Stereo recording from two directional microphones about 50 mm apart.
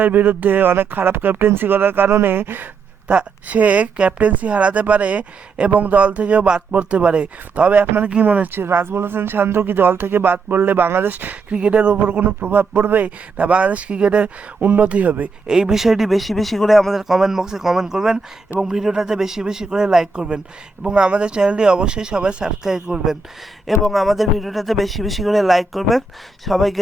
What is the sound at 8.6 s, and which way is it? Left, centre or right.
Speech, right.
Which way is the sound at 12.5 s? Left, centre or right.
Right.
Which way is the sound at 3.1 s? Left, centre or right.
Right.